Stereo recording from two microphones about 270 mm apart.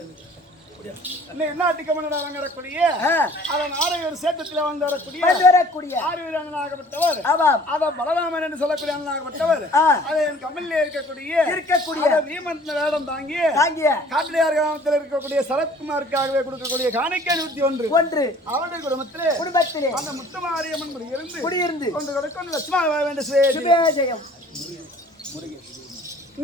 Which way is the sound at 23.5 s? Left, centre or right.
Centre.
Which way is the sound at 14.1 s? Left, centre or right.
Centre.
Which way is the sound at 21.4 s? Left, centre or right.
Centre.